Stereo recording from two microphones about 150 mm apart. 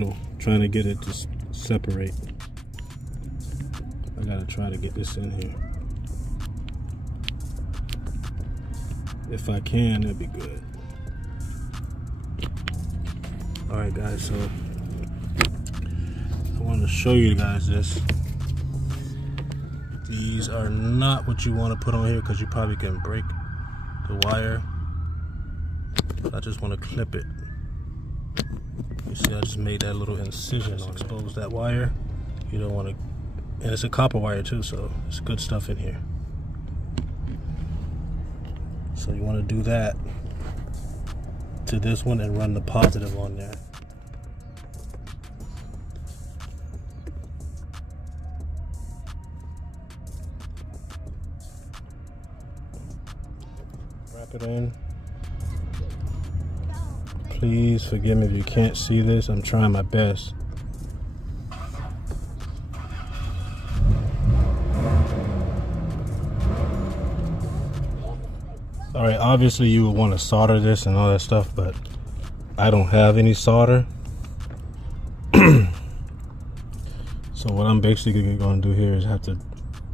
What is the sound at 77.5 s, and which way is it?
Speech, 45° left (ahead or behind).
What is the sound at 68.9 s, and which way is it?
Speech, 45° left (ahead or behind).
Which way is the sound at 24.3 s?
20° left (ahead or behind).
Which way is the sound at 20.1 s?
30° left (ahead or behind).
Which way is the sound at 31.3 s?
5° left (ahead or behind).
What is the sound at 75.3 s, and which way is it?
Throat clearing, 45° left (ahead or behind).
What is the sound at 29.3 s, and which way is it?
Speech, 30° left (ahead or behind).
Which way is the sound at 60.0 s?
35° left (ahead or behind).